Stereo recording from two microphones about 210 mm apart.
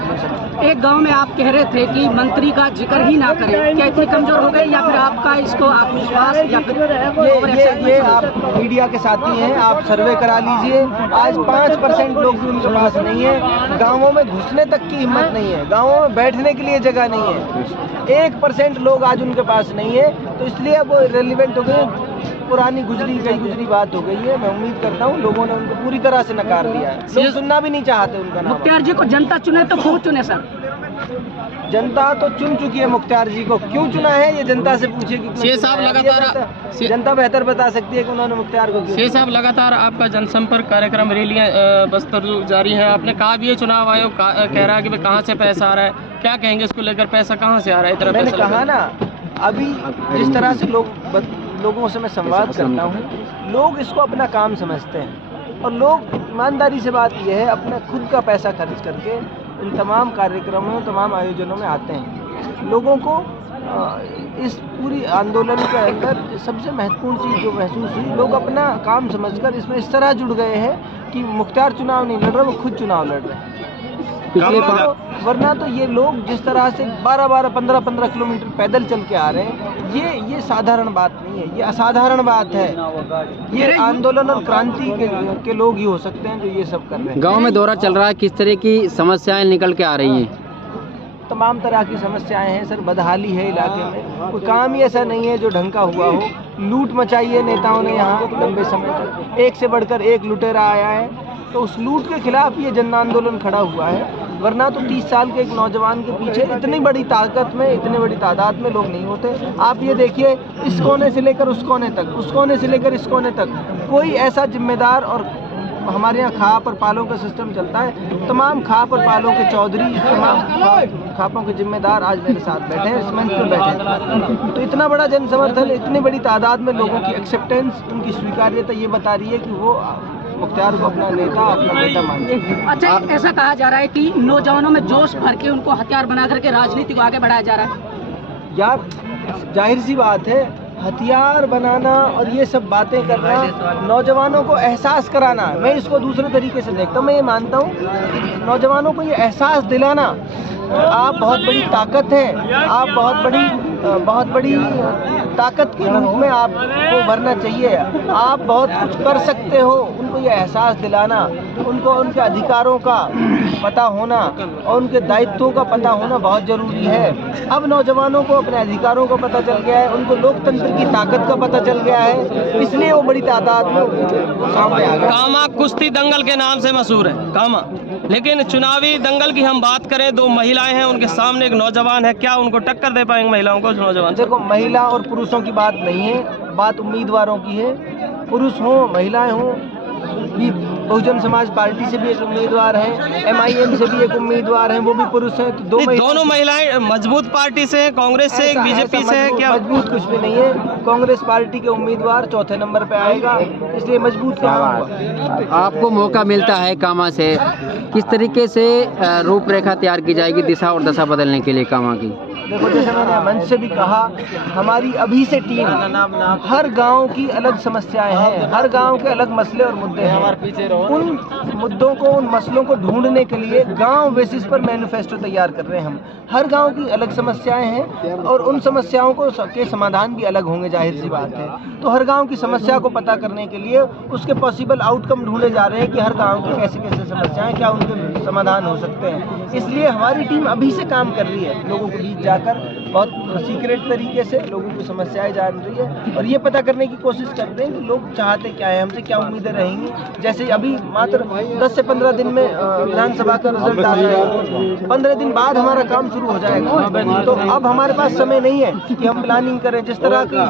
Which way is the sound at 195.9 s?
40° right (ahead or behind).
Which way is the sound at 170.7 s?
5° right (ahead or behind).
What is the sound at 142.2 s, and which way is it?
Speech, 50° right (ahead or behind).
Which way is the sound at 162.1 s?
10° right (ahead or behind).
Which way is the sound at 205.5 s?
10° right (ahead or behind).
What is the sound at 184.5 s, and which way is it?
Speech, centre (ahead or behind).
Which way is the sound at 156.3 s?
Centre (ahead or behind).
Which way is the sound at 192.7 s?
10° right (ahead or behind).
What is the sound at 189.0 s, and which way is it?
Speech, 10° right (ahead or behind).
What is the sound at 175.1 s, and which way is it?
A man's voice, 40° right (ahead or behind).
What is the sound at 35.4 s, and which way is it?
Speech, 35° right (ahead or behind).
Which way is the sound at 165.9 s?
5° right (ahead or behind).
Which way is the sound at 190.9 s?
5° right (ahead or behind).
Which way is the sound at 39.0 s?
35° right (ahead or behind).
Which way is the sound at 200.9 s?
10° right (ahead or behind).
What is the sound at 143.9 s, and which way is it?
Speech, 10° right (ahead or behind).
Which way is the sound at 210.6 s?
10° right (ahead or behind).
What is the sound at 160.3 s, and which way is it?
Speech, 10° right (ahead or behind).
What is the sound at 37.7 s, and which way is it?
Speech, 15° right (ahead or behind).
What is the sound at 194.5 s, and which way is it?
Speech, 15° right (ahead or behind).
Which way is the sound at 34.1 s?
10° right (ahead or behind).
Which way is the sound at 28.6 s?
60° right (ahead or behind).